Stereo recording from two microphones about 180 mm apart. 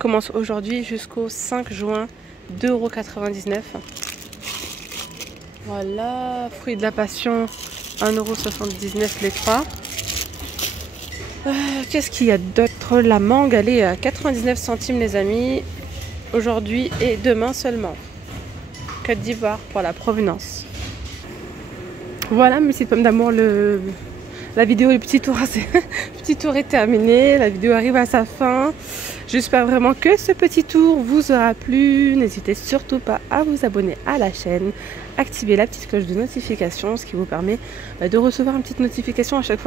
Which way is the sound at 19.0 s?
5° right (ahead or behind).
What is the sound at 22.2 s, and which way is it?
Speech, 15° right (ahead or behind).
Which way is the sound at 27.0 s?
15° right (ahead or behind).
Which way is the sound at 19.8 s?
15° right (ahead or behind).